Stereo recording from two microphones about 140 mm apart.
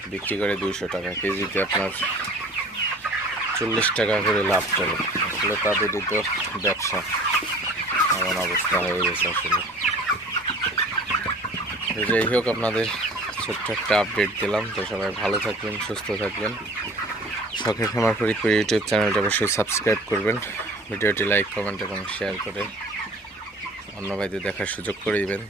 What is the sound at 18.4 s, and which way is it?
Fowl, 5° left (ahead or behind).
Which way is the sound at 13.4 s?
10° left (ahead or behind).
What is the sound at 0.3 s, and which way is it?
Speech, 10° left (ahead or behind).